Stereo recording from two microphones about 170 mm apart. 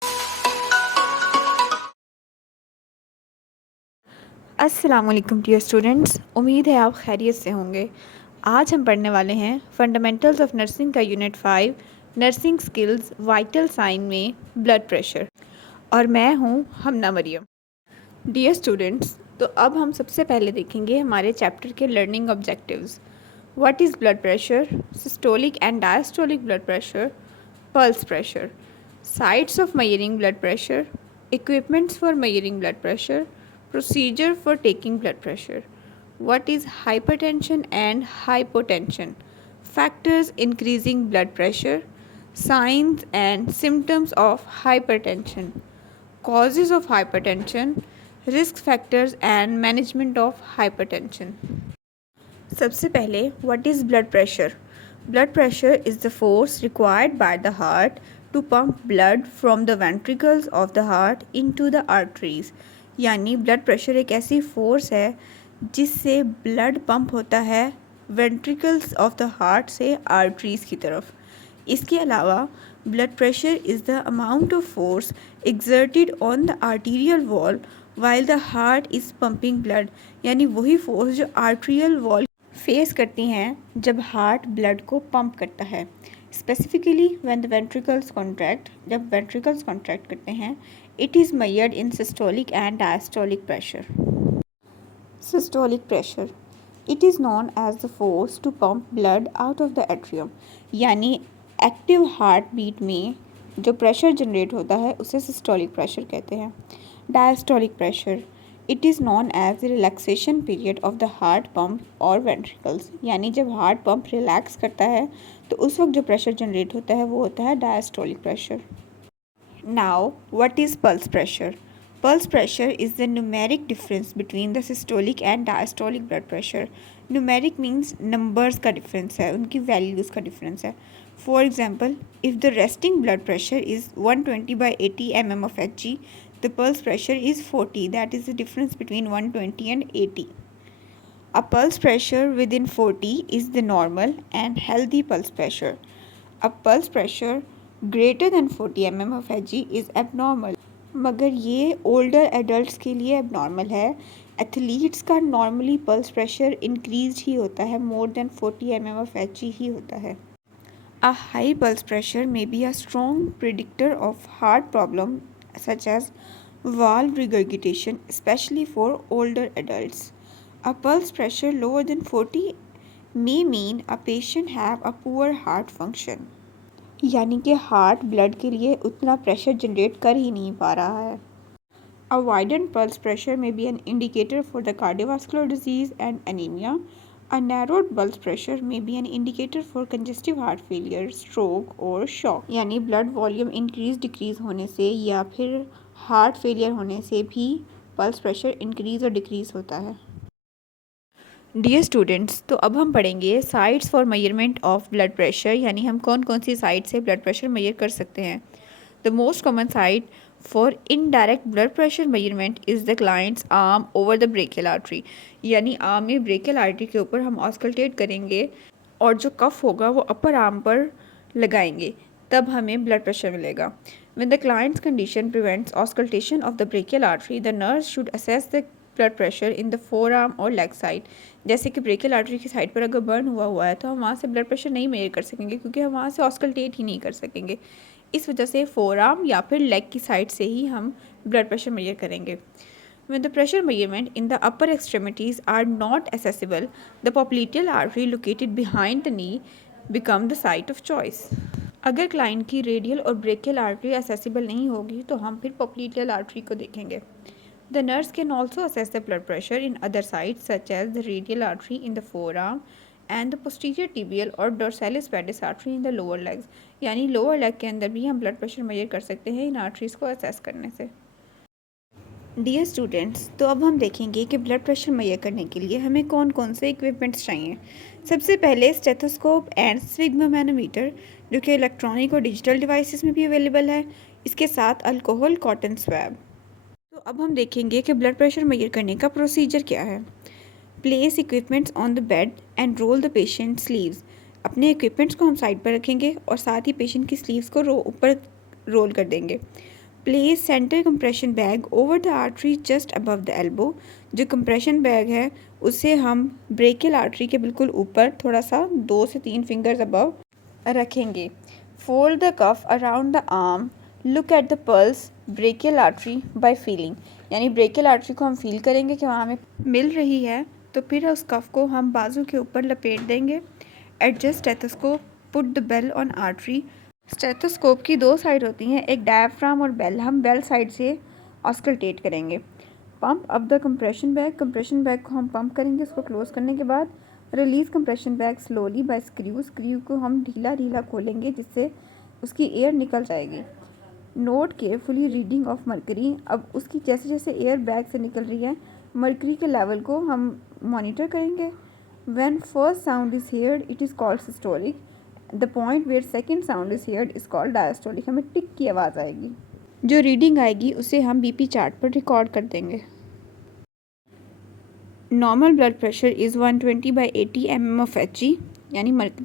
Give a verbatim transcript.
अस्सलाम वालेकुम dear students, उम्मीद है आप खैरियत से होंगे। आज हम पढ़ने वाले हैं फंडामेंटल्स ऑफ नर्सिंग का unit five nursing skills vital sign में ब्लड प्रेशर, और मैं हूँ हमना मरियम। डियर स्टूडेंट्स, तो अब हम सबसे पहले देखेंगे हमारे चैप्टर के learning objectives. What is blood pressure, systolic and diastolic blood pressure, pulse pressure, sites of measuring blood pressure, equipments for measuring blood pressure, procedure for taking blood pressure, what is hypertension and hypotension, factors increasing blood pressure, signs and symptoms of hypertension, causes of hypertension, risk factors and management of hypertension. सबसे पहले what is blood pressure? Blood pressure is the force required by the heart to pump blood from the ventricles of the heart into the arteries. यानी blood pressure एक ऐसी force है जिससे blood pump होता है ventricles of the heart से arteries की तरफ। इसके अलावा blood pressure is the amount of force exerted on the arterial wall while the heart is pumping blood, यानी वही फोर्स जो आर्टीरियल वॉल फेस करती हैं जब हार्ट ब्लड को पंप करता है। Specifically when the ventricles contract, जब वेंट्रिकल्स कॉन्ट्रैक्ट करते हैं, it is measured in systolic and diastolic pressure. Systolic pressure, it is known as the force to pump blood out of the atrium, यानी active heart beat में जो pressure generate होता है उसे systolic pressure कहते हैं। Diastolic pressure, it is known as the relaxation period of the heart pump और ventricles, यानी जब हार्ट पंप रिलैक्स करता है तो उस वक्त जो प्रेशर जनरेट होता है वो होता है diastolic pressure. Now, what is pulse pressure? Pulse pressure is the numeric difference between the systolic and diastolic blood pressure. Numeric means numbers का difference है, उनकी values का difference है। For example, if the resting blood pressure is one twenty by eighty millimeters of Hg, the pulse pressure is forty. That is the difference between one twenty and eighty. A pulse pressure within forty is the normal and healthy pulse pressure. A pulse pressure greater than forty M M of Hg is abnormal, मगर ये older adults के लिए abnormal है। Athletes का normally pulse pressure increase ही होता है, more than forty M M of Hg ही होता है। A high pulse pressure may be a strong predictor of heart problem such as valve regurgitation, especially for older adults. A pulse pressure lower than forty may mean a patient have a poor heart function, यानी कि heart blood के लिए उतना pressure generate कर ही नहीं पा रहा है। अ वाइडेंड पल्स प्रेशर में B an indicator for the cardiovascular disease and anaemia. A narrowed pulse pressure में B an indicator for congestive heart failure, stroke और शॉक, यानी ब्लड वॉल्यूम इंक्रीज डिक्रीज होने से या फिर हार्ट फेलियर होने से भी पल्स प्रेशर इंक्रीज और डिक्रीज होता है। डियर स्टूडेंट्स, तो अब हम पढ़ेंगे sites for measurement of blood pressure, यानी हम कौन कौन सी साइट से ब्लड प्रेशर मेजर कर सकते हैं। The most common site for indirect blood pressure measurement is the clients arm over the brachial artery, यानी आर्म में ब्रेकियल आर्टरी के ऊपर हम ऑस्कल्टेट करेंगे और जो कफ होगा वो अपर आर्म पर लगाएंगे, तब हमें ब्लड प्रेशर मिलेगा। When the client's condition prevents auscultation of the brachial artery, the nurse should assess the blood pressure in the forearm or leg side। जैसे कि ब्रेकियल आर्टरी की साइड पर अगर बर्न हुआ हुआ है तो हम वहाँ से ब्लड प्रेशर नहीं मेजर कर सकेंगे, क्योंकि हम वहाँ से ऑस्कल्टेट ही नहीं कर सकेंगे। इस वजह से फोरआर्म या फिर लेग की साइड से ही हम ब्लड प्रेशर मेजर करेंगे। When the pressure measurement in the upper extremities are not accessible, the popliteal artery located behind the knee become the site of choice। अगर क्लाइंट की रेडियल और brachial artery accessible नहीं होगी तो हम फिर पोप्लीटियल artery को देखेंगे। The nurse can also assess the blood pressure in other sites such as the radial artery in the forearm and the posterior tibial और डोर्सालिस pedis artery in the lower legs, यानी lower leg के अंदर भी हम blood pressure measure कर सकते हैं इन arteries को असेस करने से। डियर स्टूडेंट्स, तो अब हम देखेंगे कि ब्लड प्रेशर मेजर करने के लिए हमें कौन कौन से इक्विपमेंट्स चाहिए। सबसे पहले स्टेथोस्कोप एंड स्फिग्मोमैनोमीटर, जो कि इलेक्ट्रॉनिक और डिजिटल डिवाइसेस में भी अवेलेबल है, इसके साथ अल्कोहल कॉटन स्वैब। तो अब हम देखेंगे कि ब्लड प्रेशर मेजर करने का प्रोसीजर क्या है। Place equipments on the bed and role the patient sleeves. अपने इक्विपमेंट्स को हम साइड पर रखेंगे और साथ ही पेशेंट की स्लीव्स को रो ऊपर रोल कर देंगे। Place centre compression bag over the artery just above the elbow. जो कंप्रेशन बैग है उसे हम ब्रेकियल आर्टरी के बिल्कुल ऊपर थोड़ा सा दो से तीन फिंगर्स अबव रखेंगे। Fold the cough around the arm, look at the pulse brachial artery bye feeling, यानी ब्रेकियल आर्टरी को हम फील करेंगे कि वहाँ हमें मिल रही है, तो फिर उस कफ को हम बाजू के ऊपर लपेट देंगे। Adjust stethoscope, put the bell on artery. Stethoscope की दो साइड होती हैं, एक डायफ्राम और बेल। हम बेल साइड से ऑस्कल्टेट करेंगे। Pump up the compression bag, compression bag को हम पंप करेंगे। उसको क्लोज करने के बाद release compression bag slowly bye screw, screw को हम ढीला ढीला खोलेंगे जिससे उसकी एयर निकल जाएगी। Note carefully reading of mercury. अब उसकी जैसे जैसे एयर बैग से निकल रही है, मर्करी के लेवल को हम मॉनिटर करेंगे। When first sound is heard it is called systolic, the point where second sound is heard is called diastolic. हमें टिक की आवाज़ आएगी, जो रीडिंग आएगी उसे हम बीपी चार्ट पर रिकॉर्ड कर देंगे। Normal blood pressure is one twenty by eighty M M of H G, यानी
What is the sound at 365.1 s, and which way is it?
Speech, 35° left (ahead or behind).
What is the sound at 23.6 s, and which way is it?
A woman's voice, 65° left (ahead or behind).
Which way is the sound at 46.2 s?
60° left (ahead or behind).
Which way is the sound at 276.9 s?
55° left (ahead or behind).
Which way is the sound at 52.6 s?
60° left (ahead or behind).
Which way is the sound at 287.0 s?
65° left (ahead or behind).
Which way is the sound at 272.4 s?
50° left (ahead or behind).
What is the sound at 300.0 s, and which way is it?
A woman's voice, 65° left (ahead or behind).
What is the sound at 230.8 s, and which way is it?
A woman's voice, 45° left (ahead or behind).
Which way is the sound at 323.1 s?
45° left (ahead or behind).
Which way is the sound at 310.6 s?
25° left (ahead or behind).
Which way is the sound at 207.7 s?
50° left (ahead or behind).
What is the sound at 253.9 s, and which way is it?
Speech, 35° left (ahead or behind).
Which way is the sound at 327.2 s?
35° left (ahead or behind).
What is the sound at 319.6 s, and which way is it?
A woman's voice, 45° left (ahead or behind).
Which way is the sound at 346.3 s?
25° left (ahead or behind).